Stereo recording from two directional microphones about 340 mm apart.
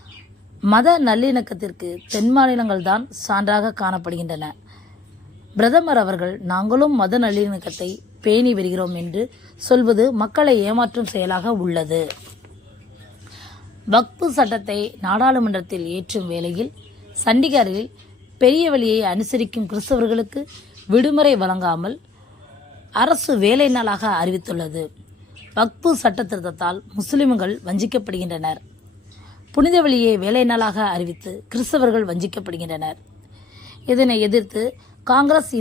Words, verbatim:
மத நல்லிணக்கத்திற்கு தென் மாநிலங்கள் தான் சான்றாக காணப்படுகின்றன. பிரதமர் அவர்கள் நாங்களும் மத நல்லிணக்கத்தை பேணி வருகிறோம் என்று சொல்வது மக்களை ஏமாற்றும் செயலாக உள்ளது. வக்ஃபு சட்டத்தை நாடாளுமன்றத்தில் ஏற்றும் வேளையில் சண்டிகரில் பெரிய வழியை அனுசரிக்கும் கிறிஸ்தவர்களுக்கு விடுமுறை வழங்காமல் அரசு வேலை நாளாக அறிவித்துள்ளது. வக்ஃபு சட்ட திருத்தத்தால் முஸ்லிம்கள் வஞ்சிக்கப்படுகின்றனர். புனித வழியை வேலை நாளாக அறிவித்து கிறிஸ்தவர்கள் வஞ்சிக்கப்படுகின்றனர். இதனை எதிர்த்து காங்கிரஸ்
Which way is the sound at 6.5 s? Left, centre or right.
Centre.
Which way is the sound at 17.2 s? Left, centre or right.
Centre.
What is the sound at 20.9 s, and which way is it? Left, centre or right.
A woman's voice, centre.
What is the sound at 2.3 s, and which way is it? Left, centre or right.
A woman's voice, centre.